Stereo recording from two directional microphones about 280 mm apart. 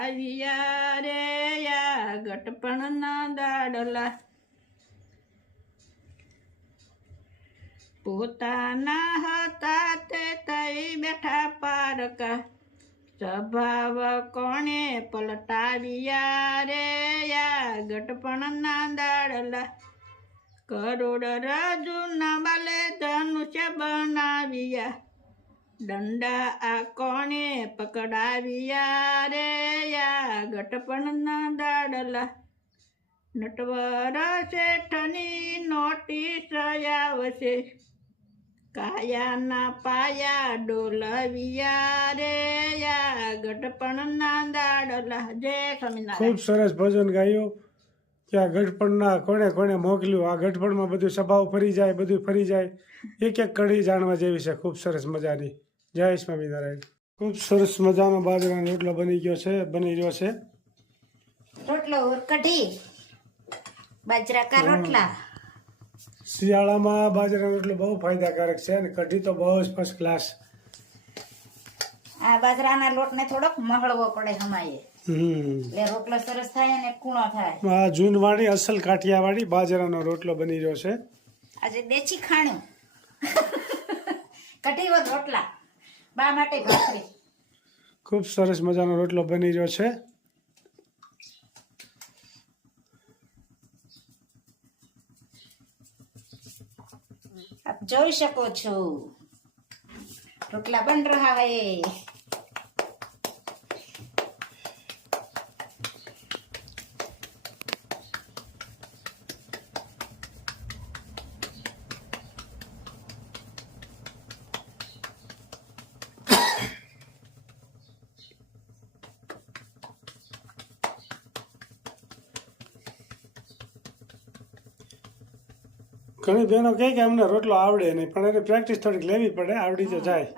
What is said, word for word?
આવ્યા રે યા ગટપણના દાડલા પોતાના હતા તે તઈ બેઠા પારકા સ્વભાવ કોણે પલટાવ્યા રે યા ગટપણના દાડલા કરોડ રજુના બાલે ધનુષ્ય બનાવ્યા દંડા આ કોણે પકડાવ્યા રે યા ગટપણના દાડલા નટવર શેઠની નોટિસ આવશે કાયાના પાયા ડોલવ્યા રે યા ગટપણના દાડલા જય સ્વામિનારાયણ. ખૂબ સરસ ભજન ગાયું કે આ ગટપણના કોણે કોણે મોકલ્યું, આ ગટપણમાં બધું સભાઓ ફરી જાય, બધું ફરી જાય, એક એક કડી જાણવા જેવી છે. ખૂબ સરસ મજાની. જય સ્વામિનારાયણ. ખૂબ સરસ મજાનો બાજરાનો રોટલો બની ગયો છે, બની રહ્યો છે રોટલો ઓર કઢી બાજરા કા રોટલા. શિયાળામાં બાજરાનો રોટલો બહુ ફાયદાકારક છે અને કઢી તો બહુ જ ફર્સ્ટ ક્લાસ. આ બાજરાના લોટને થોડોક મહળવો પડે હમાયે એટલે રોટલો સરસ થાય અને કૂણો થાય. આ જૂનવાળી અસલ કાઠિયાવાડી બાજરાનો રોટલો બની રહ્યો છે. આજે દેશી ખાણું કઢી વગ રોટલા બા માટે ભાખરી. ખૂબ સરસ મજાનો રોટલો બની રહ્યો છે. આપ જોઈ શકો છો રોટલા બન રહા હૈ. ઘણી બહેનો કહે કે અમને રોટલો આવડે નહીં, પણ એને પ્રેક્ટિસ થોડીક લેવી પડે, આવડી તો જાય.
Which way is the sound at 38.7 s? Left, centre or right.
Centre.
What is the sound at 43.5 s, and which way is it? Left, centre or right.
A man's voice, centre.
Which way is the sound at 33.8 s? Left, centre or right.
Left.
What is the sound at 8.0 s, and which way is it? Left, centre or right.
Speech, centre.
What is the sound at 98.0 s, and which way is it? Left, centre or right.
A woman's voice, right.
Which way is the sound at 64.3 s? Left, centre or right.
Right.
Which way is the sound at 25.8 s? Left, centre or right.
Centre.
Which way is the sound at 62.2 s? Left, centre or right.
Centre.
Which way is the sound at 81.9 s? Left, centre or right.
Right.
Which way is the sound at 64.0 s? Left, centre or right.
Centre.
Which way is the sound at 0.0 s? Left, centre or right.
Centre.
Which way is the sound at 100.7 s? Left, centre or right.
Right.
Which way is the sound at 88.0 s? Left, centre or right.
Centre.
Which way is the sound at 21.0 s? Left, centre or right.
Centre.